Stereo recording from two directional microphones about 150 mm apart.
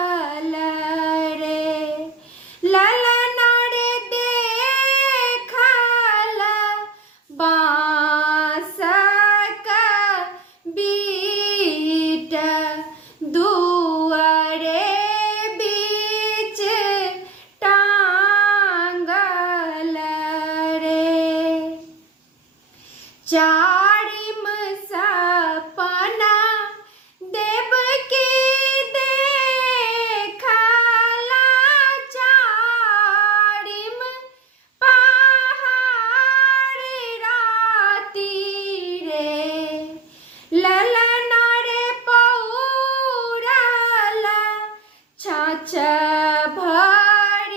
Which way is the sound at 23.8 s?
10° left (ahead or behind).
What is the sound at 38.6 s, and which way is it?
Singing, 10° left (ahead or behind).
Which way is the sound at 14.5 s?
15° left (ahead or behind).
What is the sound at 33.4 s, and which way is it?
Child singing, 15° left (ahead or behind).